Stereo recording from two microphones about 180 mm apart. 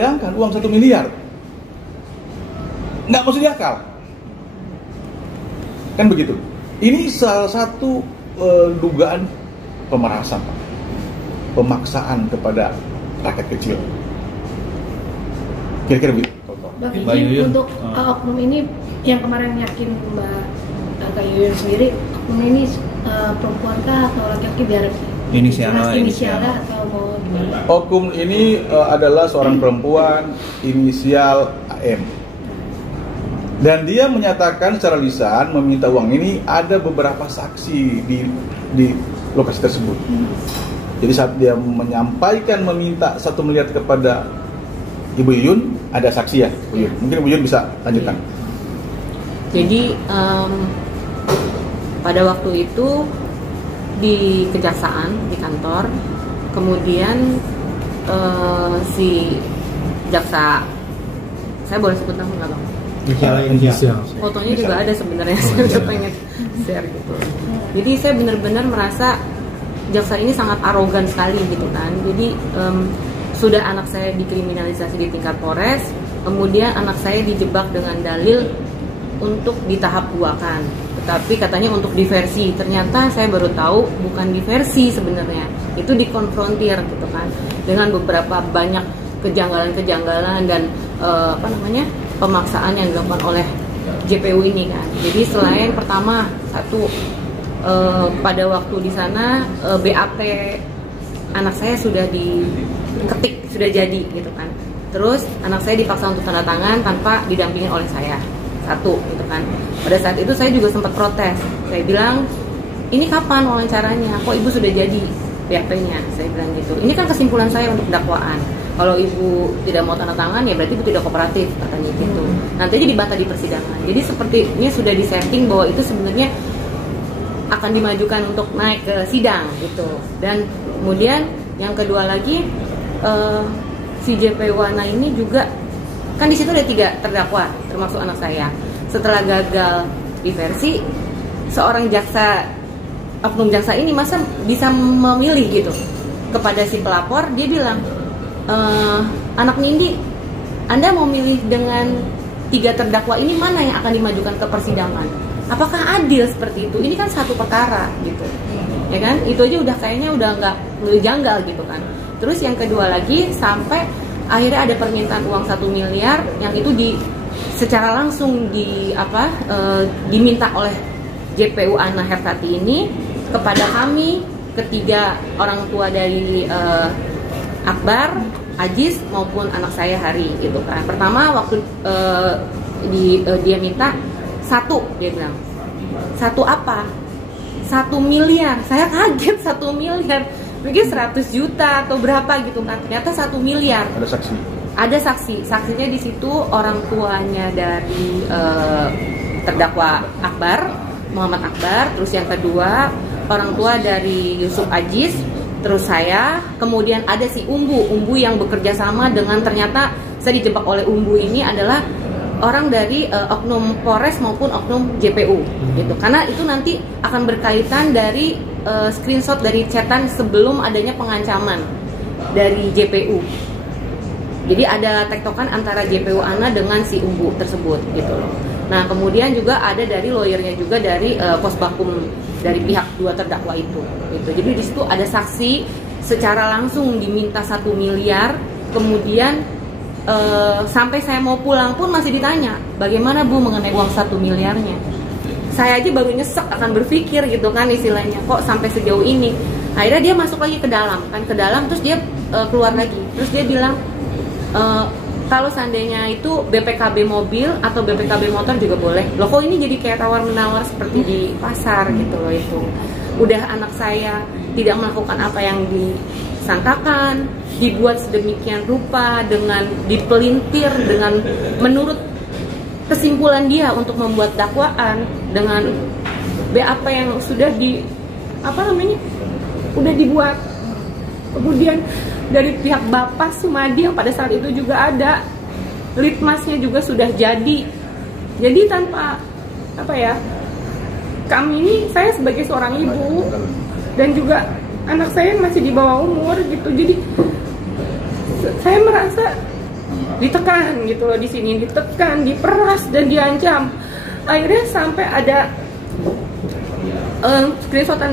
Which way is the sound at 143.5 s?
10° right (ahead or behind).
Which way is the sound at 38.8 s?
15° left (ahead or behind).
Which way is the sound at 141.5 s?
15° right (ahead or behind).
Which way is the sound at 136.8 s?
15° right (ahead or behind).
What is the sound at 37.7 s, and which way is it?
Speech, 65° left (ahead or behind).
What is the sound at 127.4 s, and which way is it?
A woman's voice, 15° right (ahead or behind).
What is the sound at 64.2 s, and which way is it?
A woman's voice, 15° right (ahead or behind).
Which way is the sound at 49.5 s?
20° right (ahead or behind).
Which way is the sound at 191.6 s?
15° right (ahead or behind).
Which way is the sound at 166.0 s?
15° right (ahead or behind).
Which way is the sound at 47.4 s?
15° left (ahead or behind).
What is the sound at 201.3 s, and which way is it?
A woman's voice, 15° right (ahead or behind).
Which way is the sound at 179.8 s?
15° right (ahead or behind).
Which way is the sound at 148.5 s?
15° right (ahead or behind).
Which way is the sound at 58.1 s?
15° right (ahead or behind).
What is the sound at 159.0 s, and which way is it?
A woman's voice, 15° right (ahead or behind).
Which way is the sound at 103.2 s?
15° right (ahead or behind).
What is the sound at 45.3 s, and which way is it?
A man's voice, 15° left (ahead or behind).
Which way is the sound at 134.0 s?
15° left (ahead or behind).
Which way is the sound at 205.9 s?
15° right (ahead or behind).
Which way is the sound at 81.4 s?
15° right (ahead or behind).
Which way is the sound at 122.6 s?
15° right (ahead or behind).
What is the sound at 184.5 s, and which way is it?
A woman's voice, 15° right (ahead or behind).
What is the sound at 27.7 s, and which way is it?
A man's voice, 20° left (ahead or behind).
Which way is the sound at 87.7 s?
15° right (ahead or behind).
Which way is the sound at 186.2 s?
15° right (ahead or behind).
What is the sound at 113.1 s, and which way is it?
A woman's voice, 15° right (ahead or behind).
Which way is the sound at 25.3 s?
35° right (ahead or behind).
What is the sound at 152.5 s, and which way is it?
A woman's voice, 15° right (ahead or behind).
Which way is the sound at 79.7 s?
15° right (ahead or behind).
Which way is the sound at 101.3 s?
10° right (ahead or behind).